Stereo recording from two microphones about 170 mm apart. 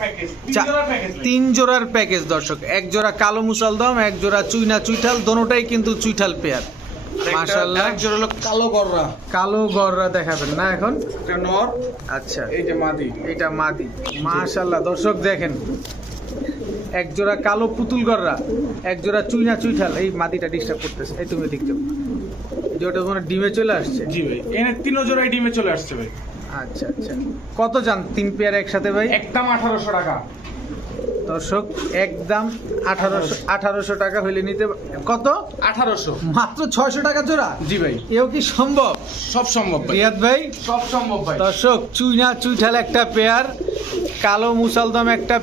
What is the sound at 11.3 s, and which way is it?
Speech, 90° left.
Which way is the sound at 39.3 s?
55° left (ahead or behind).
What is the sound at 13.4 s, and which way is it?
A man's voice, 5° right (ahead or behind).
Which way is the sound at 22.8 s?
Centre (ahead or behind).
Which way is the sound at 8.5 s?
60° left (ahead or behind).